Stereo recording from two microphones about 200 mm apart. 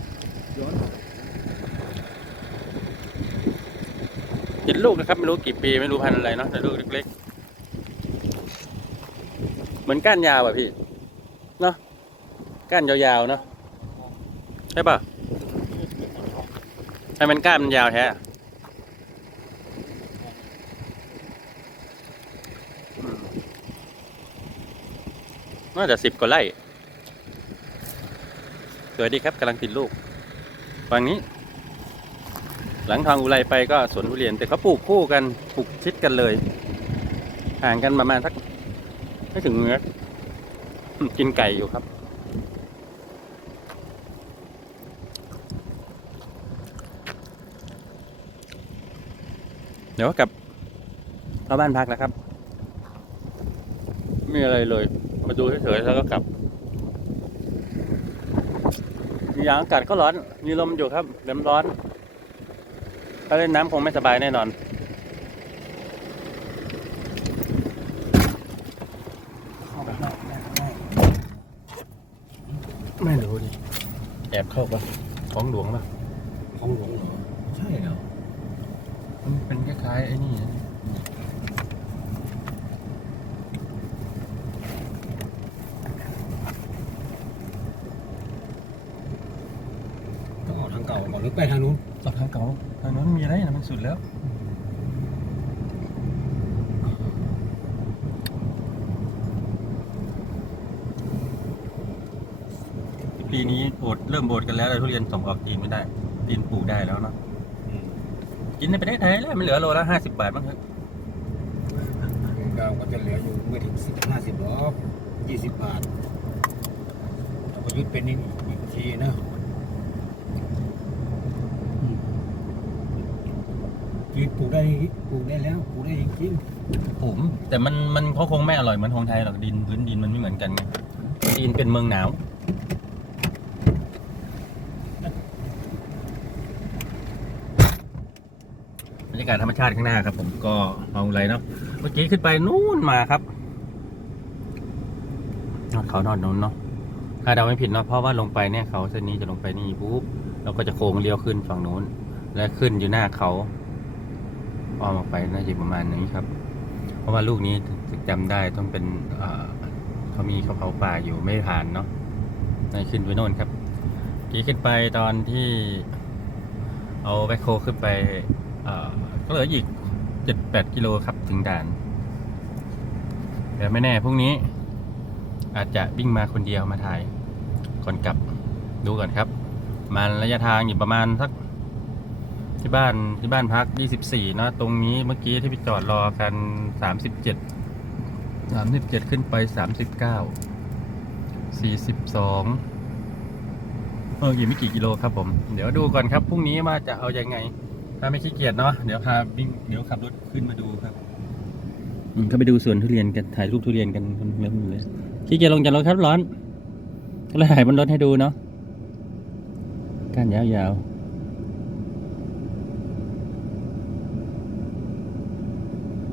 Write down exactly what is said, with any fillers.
เห็นลูกนะครับไม่รู้กี่ปีไม่รู้พันธุ์อะไรเนาะแต่ลูกเล็กๆเหมือนก้านยาวอ่ะพี่เนาะก้านยาวๆเนาะใช่ป่ะให้มันก้านมันยาวแท้น่าจะสิบกว่าไร่สวยดีครับกำลังติดลูกฝั่งนี้หลังทางอุไรไปก็สวนทุเรียนแต่เขาปลูกคู่กันปลูกชิดกันเลยห่างกันประมาณสักไม่ถึงเมตรกินไก่อยู่ครับเดี๋ยวกลับเข้าบ้านพักแล้วครับไม่มีอะไรเลยมาดูเฉยๆแล้วก็กลับอย่างอากาศก็ร้อนมีลมอยู่ครับเดี๋ยวร้อนถ้าเล่นน้ำคงไม่สบายแน่นอนไม่รู้ดิแอบเข้าปะของหลวงปะของหลวงเหรอใช่เหรอมันเป็นคล้ายๆไอ้นี่ต้องออกทางเก่าก่อนหรือไปทางนู้นออกทางเก่าทางนู้นมีอะไรนะมันสุดแล้วปีนี้โอดเริ่มโอดกันแล้วทุเรียนส่งออกจีนไม่ได้จีนปลูกได้แล้วเนาะกินในประเทศไทยแล้วมันเหลือโลละห้าสิบบาทบ้างครับก็จะเหลืออยู่ไม่ถึงสิบห้าสิบหรอกยี่สิบบาทประยุทธ์เป็นอีกทีนะจีนปลูกได้ปลูกได้แล้วปลูกได้จริงๆผมแต่มันมันเขาคงไม่อร่อยเหมือนของไทยหรอกดินพื้นดินมันไม่เหมือนกันไงจีนเป็นเมืองหนาวบรรยากาศธรรมชาติข้างหน้าครับผมก็เอาอะไรเนาะเมื่อกี้ขึ้นไปนู่นมาครับนอดเขานอดนู้นเนาะถ้าเราไม่ผิดเนาะเพราะว่าลงไปเนี่ยเขาเส้นนี้จะลงไปนี่ปุ๊บเราก็จะโค้งเลี้ยวขึ้นฝั่งนู้นและขึ้นอยู่หน้าเขาอ้อมออกไปน่าจะประมาณนี้ครับเพราะว่าลูกนี้จำได้ต้องเป็นเขามีเขาเผาป่าอยู่ไม่ผ่านเนาะในขึ้นไปโน่นครับกี้ขึ้นไปตอนที่เอาแบคโฮขึ้นไปก็เหลืออีกเจ็ดแปดกิโลครับถึงด่านแต่ไม่แน่พรุ่งนี้อาจจะวิ่งมาคนเดียวมาถ่ายก่อนกลับดูก่อนครับมันระยะทางอยู่ประมาณสักที่บ้านที่บ้านพักยี่สิบสี่เนาะตรงนี้เมื่อกี้ที่ไปจอดรอกันสามสิบเจ็ด สามสิบเจ็ดขึ้นไปสามสิบเก้า สี่สิบสองเอออีกไม่กี่กิโลครับผมเดี๋ยวดูก่อนครับพรุ่งนี้ว่าจะเอายังไงถ้าไม่ขี้เกียจเนาะเดี๋ยวพาวิ่งเดี๋ยวขับรถขึ้นมาดูครับก็ไปดูสวนทุเรียนกันถ่ายรูปทุเรียนกันเริ่มเลยขี้เกียจลงจากรถครับร้อนก็เลยถ่ายบนรถให้ดูเนาะก้านยาว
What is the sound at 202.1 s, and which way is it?
Speech, 15° left (ahead or behind).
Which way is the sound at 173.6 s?
10° left (ahead or behind).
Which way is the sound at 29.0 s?
Centre (ahead or behind).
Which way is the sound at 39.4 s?
20° right (ahead or behind).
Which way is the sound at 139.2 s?
15° left (ahead or behind).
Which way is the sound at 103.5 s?
20° left (ahead or behind).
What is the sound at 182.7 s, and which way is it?
Speech, 10° left (ahead or behind).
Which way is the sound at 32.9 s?
5° right (ahead or behind).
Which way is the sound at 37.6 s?
15° right (ahead or behind).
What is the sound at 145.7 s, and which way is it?
Speech, 15° left (ahead or behind).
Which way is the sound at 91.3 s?
55° right (ahead or behind).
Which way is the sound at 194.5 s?
15° left (ahead or behind).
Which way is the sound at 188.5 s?
15° left (ahead or behind).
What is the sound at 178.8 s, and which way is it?
Speech, centre (ahead or behind).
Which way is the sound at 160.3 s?
15° left (ahead or behind).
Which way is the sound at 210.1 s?
5° left (ahead or behind).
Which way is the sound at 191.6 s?
15° left (ahead or behind).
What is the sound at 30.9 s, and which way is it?
Speech, centre (ahead or behind).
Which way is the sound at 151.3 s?
15° left (ahead or behind).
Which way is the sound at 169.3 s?
20° left (ahead or behind).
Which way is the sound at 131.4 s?
20° left (ahead or behind).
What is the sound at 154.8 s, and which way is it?
Speech, 15° left (ahead or behind).